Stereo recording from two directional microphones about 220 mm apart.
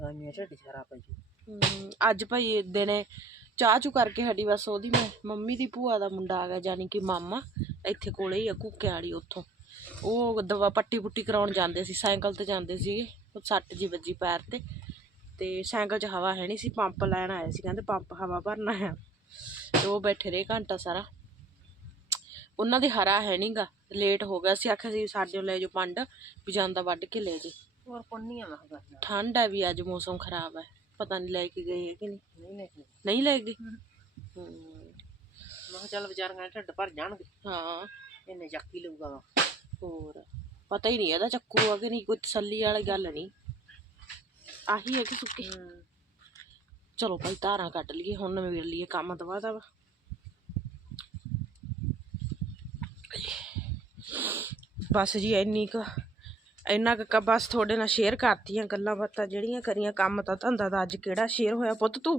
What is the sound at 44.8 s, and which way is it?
Speech, 35° left (ahead or behind).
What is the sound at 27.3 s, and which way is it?
Speech, 10° left (ahead or behind).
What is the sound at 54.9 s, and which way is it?
Speech, 5° right (ahead or behind).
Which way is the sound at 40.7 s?
15° right (ahead or behind).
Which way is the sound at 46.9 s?
15° right (ahead or behind).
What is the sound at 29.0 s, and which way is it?
Speech, 15° right (ahead or behind).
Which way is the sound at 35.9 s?
5° left (ahead or behind).